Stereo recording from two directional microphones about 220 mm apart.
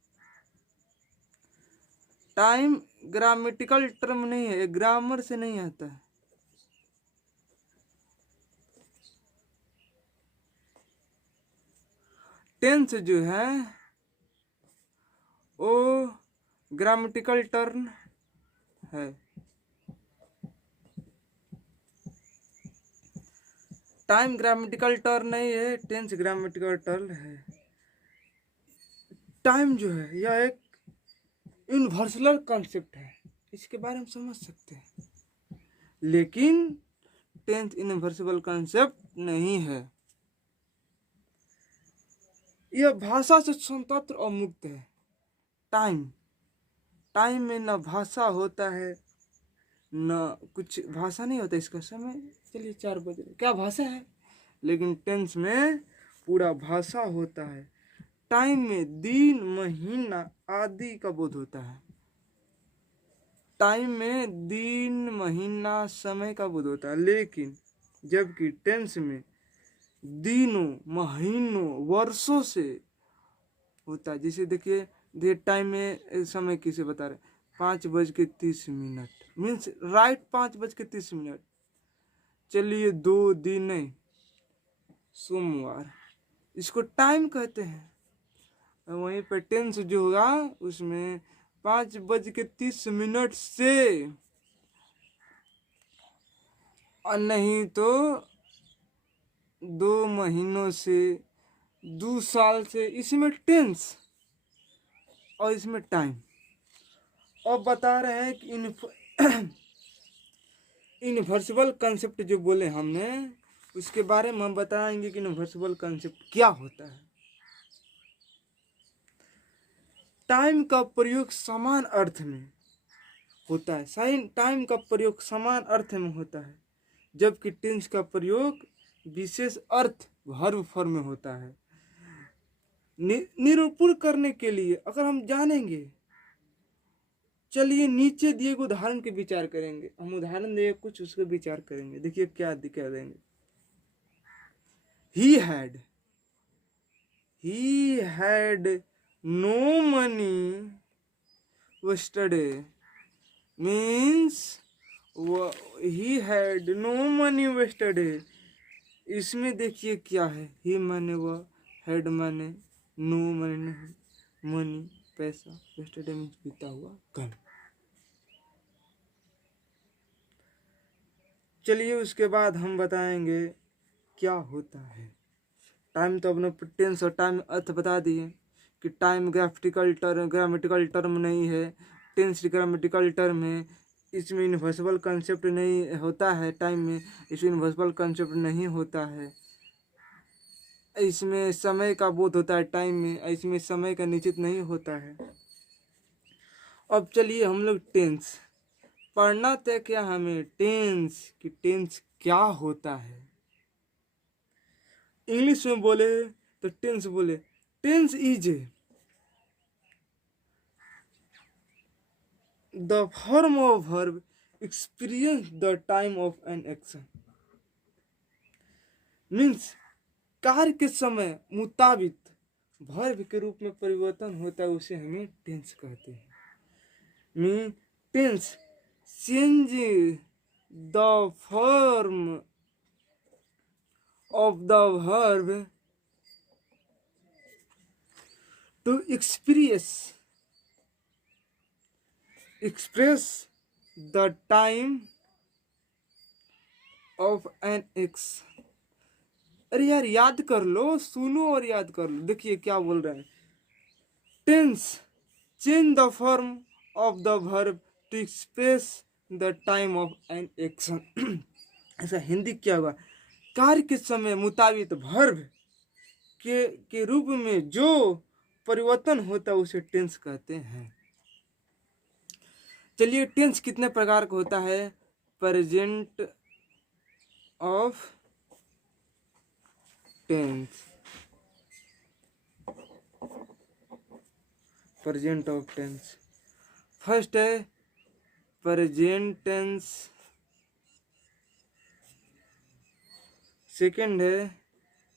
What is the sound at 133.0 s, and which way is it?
Speech, 20° right (ahead or behind).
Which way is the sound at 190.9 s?
20° right (ahead or behind).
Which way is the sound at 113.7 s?
25° right (ahead or behind).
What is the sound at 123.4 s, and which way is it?
Speech, 25° right (ahead or behind).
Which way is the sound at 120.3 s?
20° right (ahead or behind).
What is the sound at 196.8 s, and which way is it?
Speech, 20° right (ahead or behind).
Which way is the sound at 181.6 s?
20° right (ahead or behind).